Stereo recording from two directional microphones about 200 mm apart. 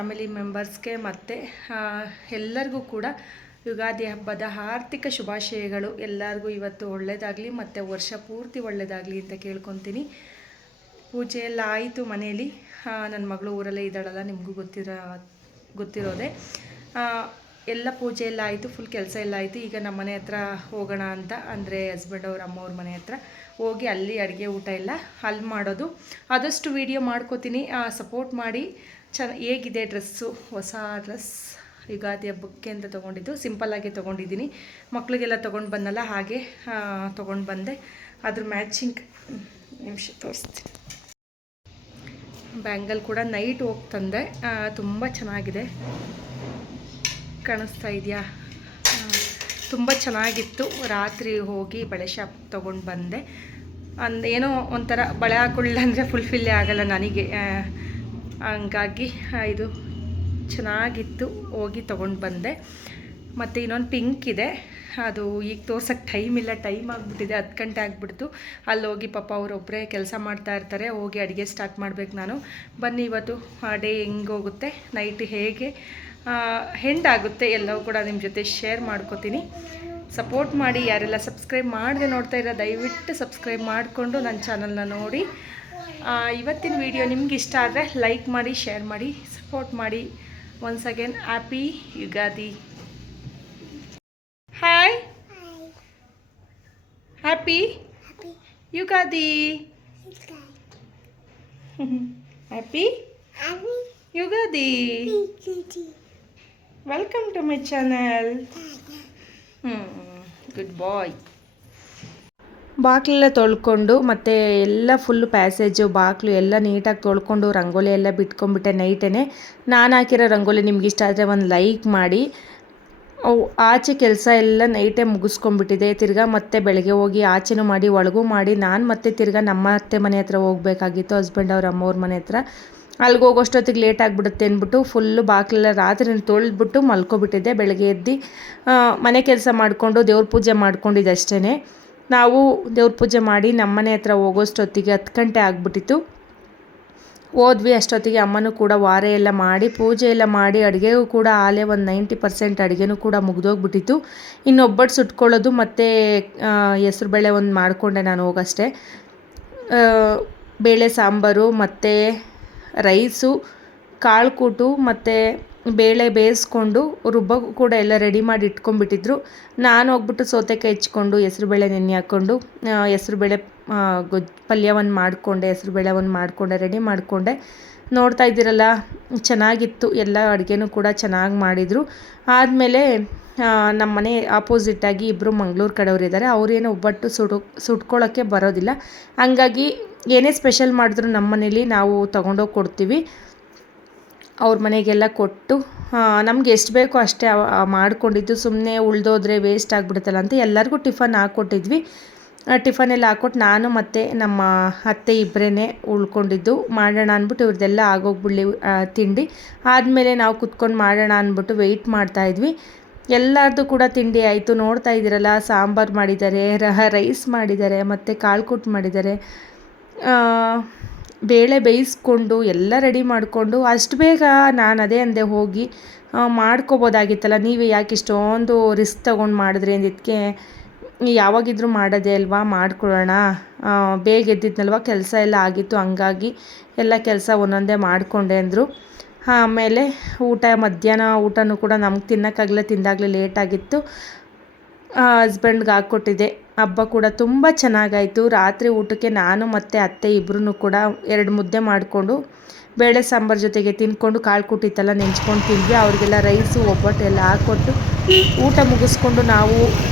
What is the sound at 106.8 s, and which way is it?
Speech, centre (ahead or behind).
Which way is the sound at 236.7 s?
20° left (ahead or behind).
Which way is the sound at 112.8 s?
25° left (ahead or behind).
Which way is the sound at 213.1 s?
20° left (ahead or behind).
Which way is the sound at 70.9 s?
5° right (ahead or behind).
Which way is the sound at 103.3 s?
10° right (ahead or behind).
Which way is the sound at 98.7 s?
Centre (ahead or behind).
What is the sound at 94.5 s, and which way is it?
Babbling, centre (ahead or behind).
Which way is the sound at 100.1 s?
10° right (ahead or behind).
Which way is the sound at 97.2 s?
Centre (ahead or behind).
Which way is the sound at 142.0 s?
20° left (ahead or behind).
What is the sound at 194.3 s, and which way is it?
A woman's voice, 25° left (ahead or behind).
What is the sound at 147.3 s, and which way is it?
Speech, 20° left (ahead or behind).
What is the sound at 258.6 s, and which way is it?
Speech, 20° left (ahead or behind).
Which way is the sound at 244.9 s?
20° left (ahead or behind).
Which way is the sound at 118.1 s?
20° left (ahead or behind).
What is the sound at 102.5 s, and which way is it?
Speech, centre (ahead or behind).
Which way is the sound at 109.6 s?
Centre (ahead or behind).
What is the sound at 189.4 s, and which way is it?
Speech, 20° left (ahead or behind).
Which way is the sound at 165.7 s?
20° left (ahead or behind).